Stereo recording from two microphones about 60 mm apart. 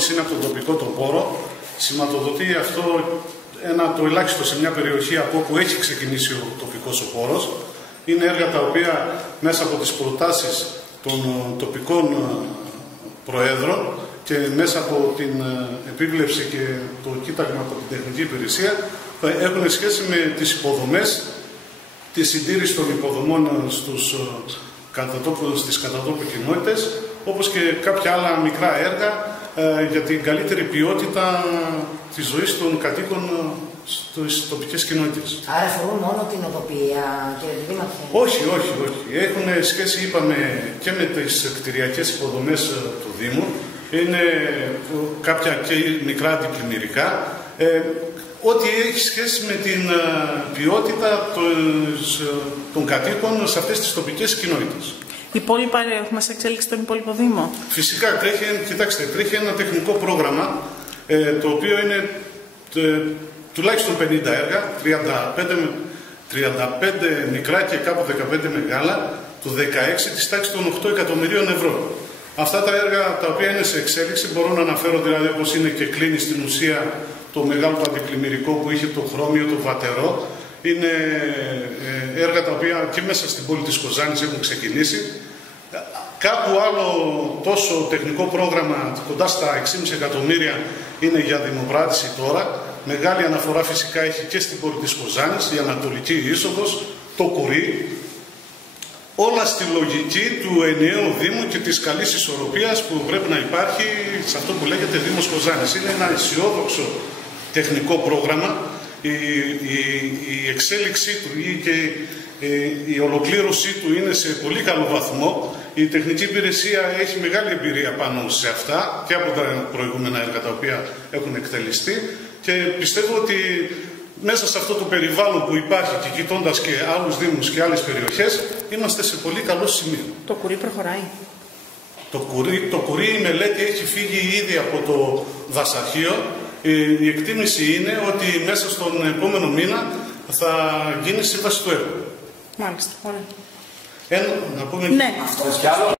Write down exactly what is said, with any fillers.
Είναι από τον τοπικό το πόρο, σηματοδοτεί αυτό ένα το ελάχιστο σε μια περιοχή από όπου έχει ξεκινήσει ο τοπικός ο πόρος. Είναι έργα τα οποία μέσα από τις προτάσεις των τοπικών προέδρων και μέσα από την επίβλεψη και το κοίταγμα από την τεχνική υπηρεσία έχουν σχέση με τις υποδομές, τη συντήρηση των υποδομών στους, στις κατατόπου κοινότητες, όπως και κάποια άλλα μικρά έργα ε, για την καλύτερη ποιότητα της ζωής των κατοίκων στις τοπικές κοινότητες. Άρα αφορούν μόνο την οδοποιία και τη δήμαρχη? Όχι, όχι, όχι. Έχουν σχέση, είπαμε, και με τις κτηριακές υποδομές του Δήμου. Είναι κάποια και μικρά αντιπλημμυρικά. Ε, ό,τι έχει σχέση με την ποιότητα των κατοίκων σε αυτές τις τοπικές κοινότητες. Υπόλοιπα έχουμε σε εξέλιξη στον υπόλοιπο Δήμο? Φυσικά, τρέχει, κοιτάξτε, τρέχει ένα τεχνικό πρόγραμμα ε, το οποίο είναι τε, τουλάχιστον πενήντα έργα, τριάντα πέντε μικρά και κάπου δεκαπέντε μεγάλα, το δεκαέξι της τάξης των οκτώ εκατομμυρίων ευρώ. Αυτά τα έργα τα οποία είναι σε εξέλιξη μπορούν να αναφέρω, δηλαδή, όπως είναι και κλείνει στην ουσία το μεγάλο το αντιπλημμυρικό που είχε το χρώμιο, το βατερό. Είναι έργα τα οποία και μέσα στην πόλη της Κοζάνης έχουν ξεκινήσει. Κάπου άλλο τόσο τεχνικό πρόγραμμα κοντά στα έξι κόμμα πέντε εκατομμύρια είναι για δημοπράτηση τώρα. Μεγάλη αναφορά φυσικά έχει και στην πόλη της Κοζάνης, η Ανατολική Είσοδος, το Κουρί. Όλα στη λογική του ενιαίου Δήμου και της καλής ισορροπίας που πρέπει να υπάρχει σε αυτό που λέγεται Δήμος Κοζάνης. Είναι ένα αισιόδοξο τεχνικό πρόγραμμα. Η, η, η εξέλιξή του ή και η, η ολοκλήρωσή του είναι σε πολύ καλό βαθμό. Η τεχνική υπηρεσία έχει μεγάλη εμπειρία πάνω σε αυτά και από τα προηγούμενα έργα τα οποία έχουν εκτελεστεί και πιστεύω ότι μέσα σε αυτό το περιβάλλον που υπάρχει και κοιτώντας και άλλους δήμους και άλλες περιοχές είμαστε σε πολύ καλό σημείο. Το Κουρί προχωράει? Το Κουρί, το Κουρί η μελέτη έχει φύγει ήδη από το δασαρχείο. Η εκτίμηση είναι ότι μέσα στον επόμενο μήνα θα γίνει σύμβαση του έργου. Μάλιστα, ωραία. Ένα, να πούμε... Ναι. Αυτό.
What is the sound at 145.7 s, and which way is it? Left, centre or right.
Speech, right.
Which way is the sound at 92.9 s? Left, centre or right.
Centre.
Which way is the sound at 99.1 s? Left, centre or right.
Centre.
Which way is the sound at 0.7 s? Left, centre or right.
Centre.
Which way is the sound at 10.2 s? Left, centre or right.
Centre.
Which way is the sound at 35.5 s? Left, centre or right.
Left.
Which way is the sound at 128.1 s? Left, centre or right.
Centre.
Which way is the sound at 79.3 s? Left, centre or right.
Centre.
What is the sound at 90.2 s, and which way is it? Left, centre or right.
A man's voice, centre.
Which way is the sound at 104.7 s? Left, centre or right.
Centre.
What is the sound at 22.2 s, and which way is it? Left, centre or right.
A man's voice, centre.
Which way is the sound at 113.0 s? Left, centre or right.
Centre.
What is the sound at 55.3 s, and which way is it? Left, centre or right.
Speech, left.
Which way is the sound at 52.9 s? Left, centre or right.
Centre.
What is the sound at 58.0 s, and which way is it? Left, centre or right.
A man's voice, centre.